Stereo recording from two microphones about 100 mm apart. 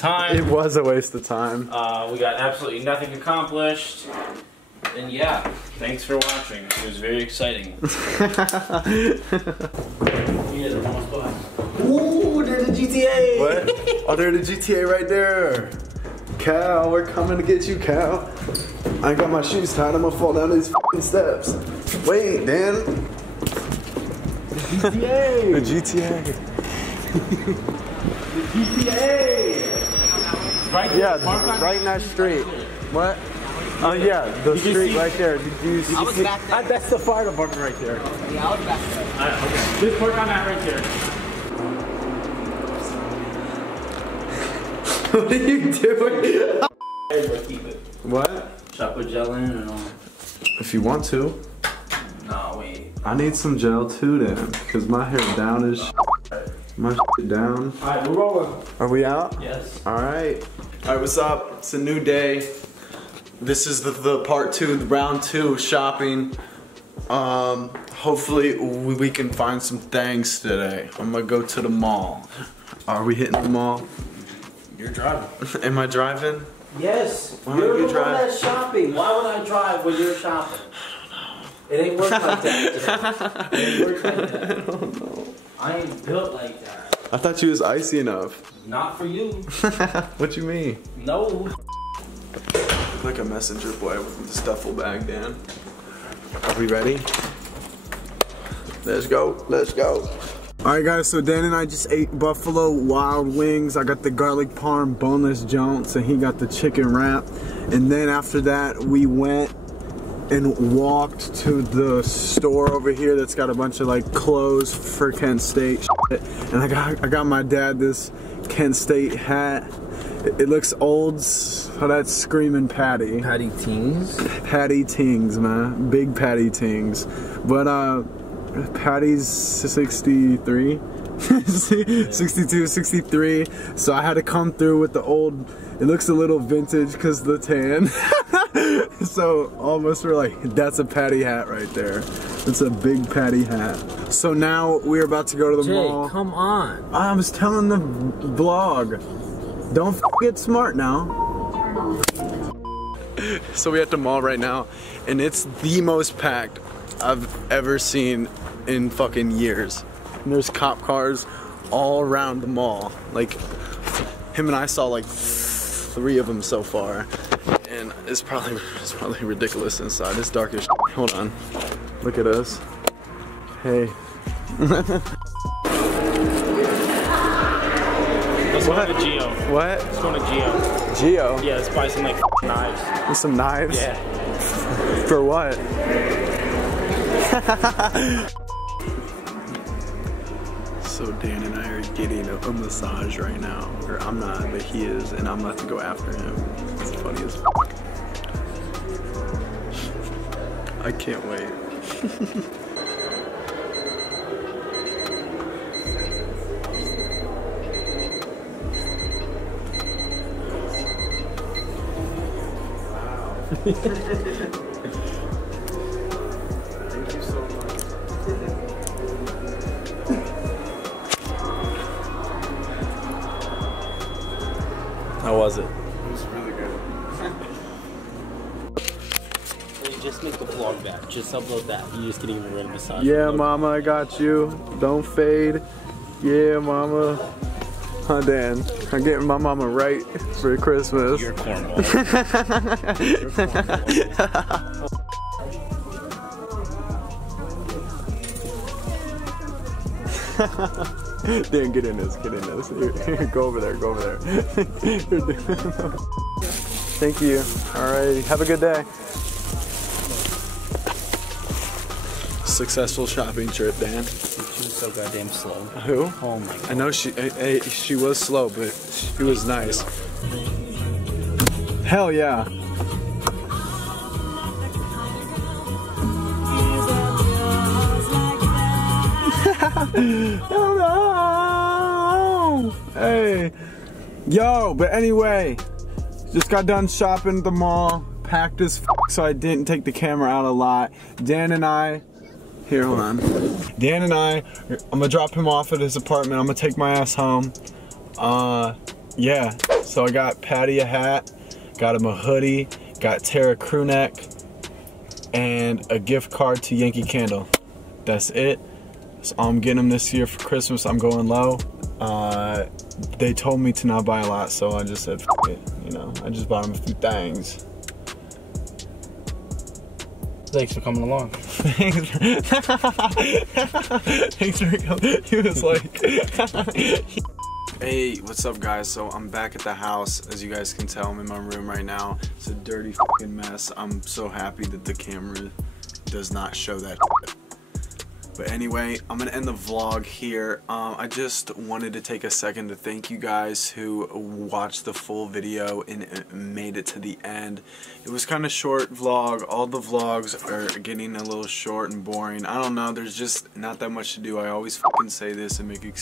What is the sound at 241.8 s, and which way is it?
Speech, 10° right (ahead or behind).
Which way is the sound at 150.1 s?
Centre (ahead or behind).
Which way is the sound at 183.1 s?
25° right (ahead or behind).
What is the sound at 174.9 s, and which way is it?
Speech, 25° left (ahead or behind).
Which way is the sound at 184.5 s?
Centre (ahead or behind).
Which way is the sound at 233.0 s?
Centre (ahead or behind).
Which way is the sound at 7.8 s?
10° right (ahead or behind).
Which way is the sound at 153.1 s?
Centre (ahead or behind).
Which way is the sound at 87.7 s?
25° right (ahead or behind).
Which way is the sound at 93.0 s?
10° left (ahead or behind).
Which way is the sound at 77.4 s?
5° right (ahead or behind).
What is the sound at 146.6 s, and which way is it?
Speech, centre (ahead or behind).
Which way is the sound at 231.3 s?
65° right (ahead or behind).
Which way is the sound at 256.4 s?
15° right (ahead or behind).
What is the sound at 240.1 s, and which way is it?
Speech, 35° right (ahead or behind).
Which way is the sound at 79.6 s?
Centre (ahead or behind).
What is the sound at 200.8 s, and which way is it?
Speech, centre (ahead or behind).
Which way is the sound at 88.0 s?
5° right (ahead or behind).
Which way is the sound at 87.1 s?
70° right (ahead or behind).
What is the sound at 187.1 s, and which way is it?
Speech, 20° right (ahead or behind).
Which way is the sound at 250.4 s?
40° right (ahead or behind).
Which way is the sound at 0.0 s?
Centre (ahead or behind).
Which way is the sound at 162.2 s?
5° right (ahead or behind).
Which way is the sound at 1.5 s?
Centre (ahead or behind).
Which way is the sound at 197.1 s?
Centre (ahead or behind).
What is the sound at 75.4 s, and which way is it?
Speech, centre (ahead or behind).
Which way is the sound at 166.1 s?
Centre (ahead or behind).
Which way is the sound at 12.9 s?
Centre (ahead or behind).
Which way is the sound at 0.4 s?
20° right (ahead or behind).